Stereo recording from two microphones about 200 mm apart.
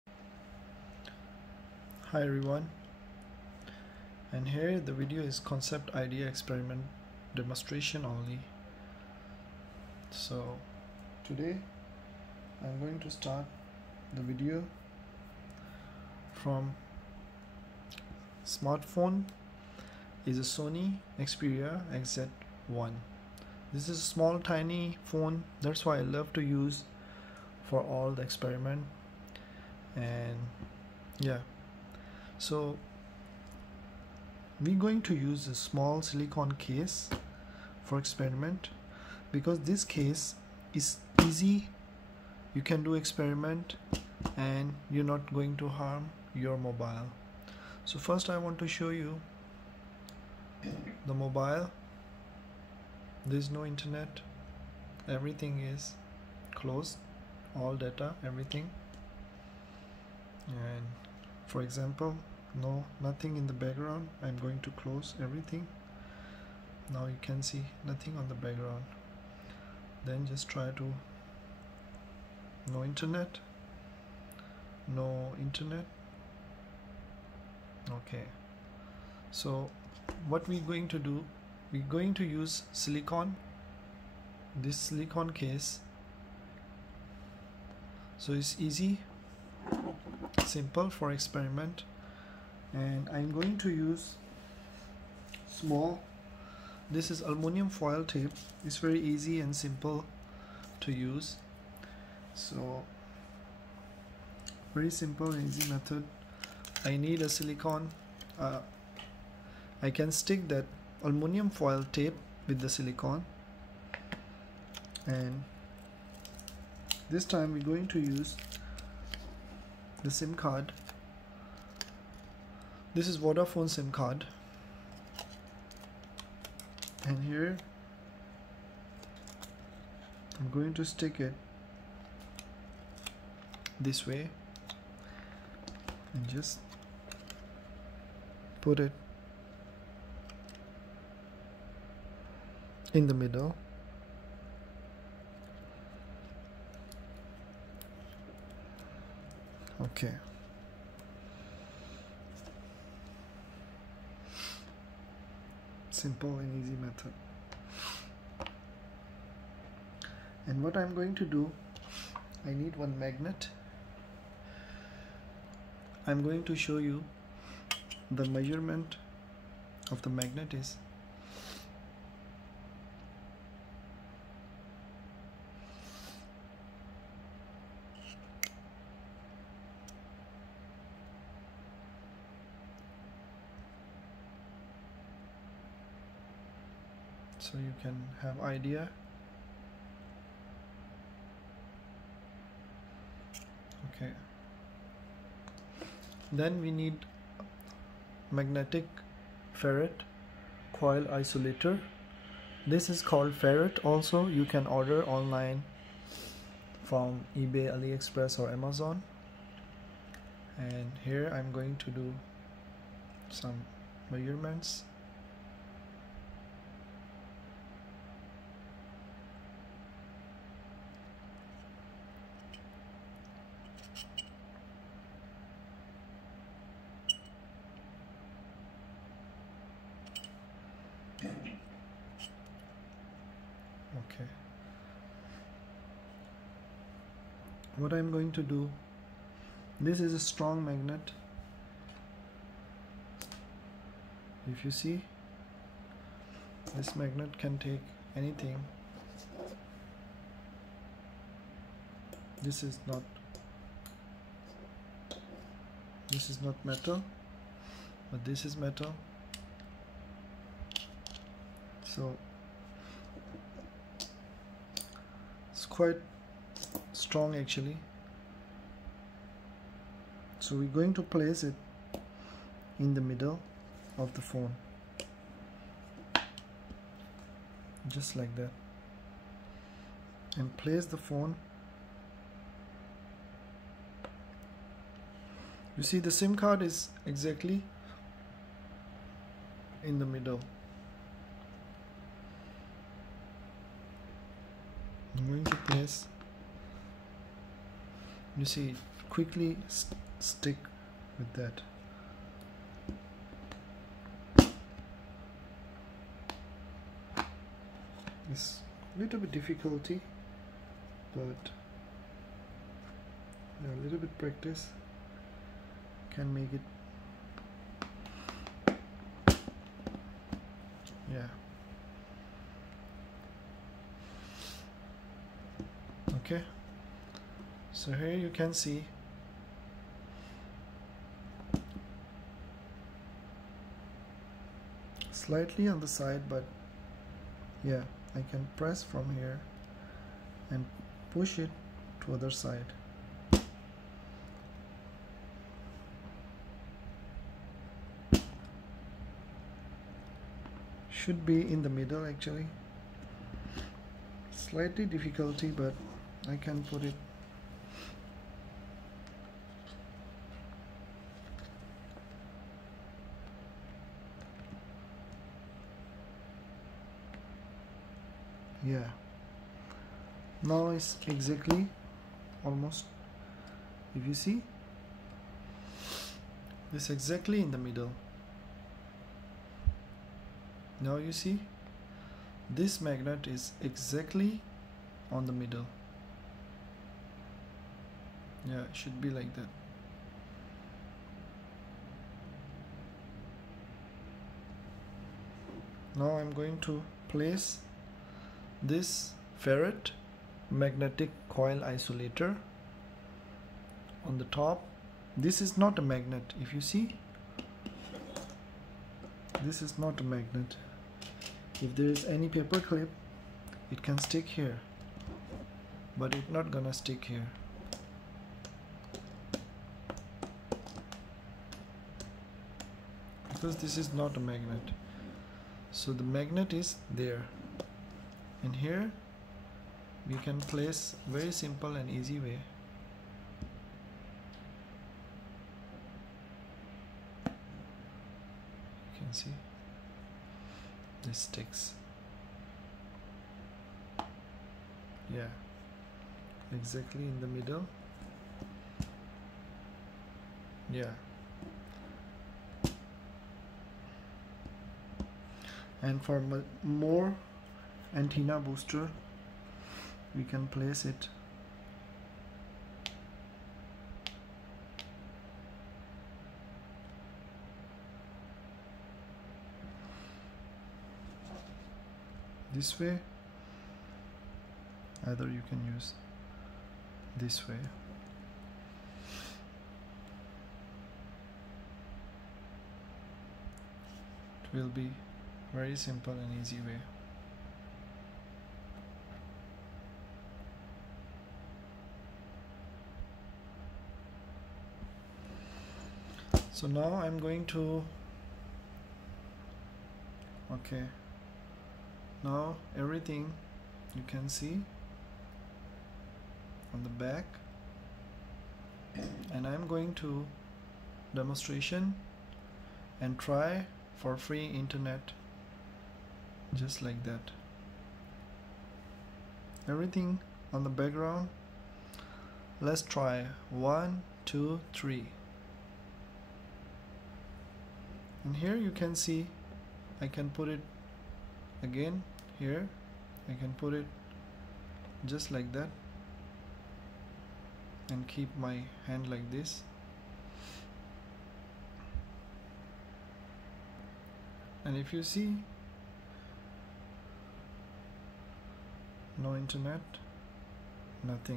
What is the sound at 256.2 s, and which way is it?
Speech, 15° right (ahead or behind).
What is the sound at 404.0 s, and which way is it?
Speech, 5° right (ahead or behind).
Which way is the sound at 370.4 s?
10° right (ahead or behind).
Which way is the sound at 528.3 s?
Centre (ahead or behind).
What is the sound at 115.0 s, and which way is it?
Speech, 5° right (ahead or behind).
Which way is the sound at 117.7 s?
10° right (ahead or behind).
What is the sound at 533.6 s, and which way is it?
Speech, centre (ahead or behind).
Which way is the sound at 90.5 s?
Centre (ahead or behind).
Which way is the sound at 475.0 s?
5° right (ahead or behind).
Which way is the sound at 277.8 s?
10° right (ahead or behind).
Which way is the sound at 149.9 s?
25° right (ahead or behind).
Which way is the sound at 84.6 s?
5° left (ahead or behind).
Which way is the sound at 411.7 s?
30° left (ahead or behind).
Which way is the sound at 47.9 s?
5° right (ahead or behind).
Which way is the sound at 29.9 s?
5° left (ahead or behind).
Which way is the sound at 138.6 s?
25° right (ahead or behind).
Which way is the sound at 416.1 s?
Centre (ahead or behind).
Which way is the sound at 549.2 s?
10° right (ahead or behind).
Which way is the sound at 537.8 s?
Centre (ahead or behind).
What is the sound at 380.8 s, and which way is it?
Speech, centre (ahead or behind).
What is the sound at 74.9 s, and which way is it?
Speech, centre (ahead or behind).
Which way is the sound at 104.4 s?
15° left (ahead or behind).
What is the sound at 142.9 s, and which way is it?
Speech, 25° right (ahead or behind).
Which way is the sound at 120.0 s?
10° right (ahead or behind).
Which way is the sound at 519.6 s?
5° right (ahead or behind).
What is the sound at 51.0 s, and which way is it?
Speech, centre (ahead or behind).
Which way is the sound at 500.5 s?
5° right (ahead or behind).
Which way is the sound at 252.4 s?
15° right (ahead or behind).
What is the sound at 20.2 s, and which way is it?
Speech, centre (ahead or behind).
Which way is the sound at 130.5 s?
5° right (ahead or behind).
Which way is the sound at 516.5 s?
Centre (ahead or behind).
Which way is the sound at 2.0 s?
Centre (ahead or behind).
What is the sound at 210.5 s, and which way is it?
Speech, centre (ahead or behind).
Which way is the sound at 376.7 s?
Centre (ahead or behind).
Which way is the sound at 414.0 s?
5° left (ahead or behind).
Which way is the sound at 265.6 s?
Centre (ahead or behind).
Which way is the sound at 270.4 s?
20° right (ahead or behind).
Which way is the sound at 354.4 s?
5° left (ahead or behind).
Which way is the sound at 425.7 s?
Centre (ahead or behind).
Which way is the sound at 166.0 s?
Centre (ahead or behind).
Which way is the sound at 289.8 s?
5° left (ahead or behind).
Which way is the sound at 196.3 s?
5° right (ahead or behind).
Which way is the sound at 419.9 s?
5° left (ahead or behind).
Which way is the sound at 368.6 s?
5° right (ahead or behind).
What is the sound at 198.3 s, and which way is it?
Speech, centre (ahead or behind).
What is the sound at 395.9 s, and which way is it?
Speech, 5° right (ahead or behind).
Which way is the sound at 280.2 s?
5° right (ahead or behind).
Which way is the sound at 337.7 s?
15° right (ahead or behind).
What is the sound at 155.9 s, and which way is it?
Speech, 5° right (ahead or behind).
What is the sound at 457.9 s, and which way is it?
Speech, 10° right (ahead or behind).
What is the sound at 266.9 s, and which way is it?
Typing, 15° left (ahead or behind).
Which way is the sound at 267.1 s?
Centre (ahead or behind).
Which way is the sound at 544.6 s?
Centre (ahead or behind).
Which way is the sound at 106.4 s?
10° right (ahead or behind).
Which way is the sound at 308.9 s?
10° right (ahead or behind).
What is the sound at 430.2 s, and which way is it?
Speech, centre (ahead or behind).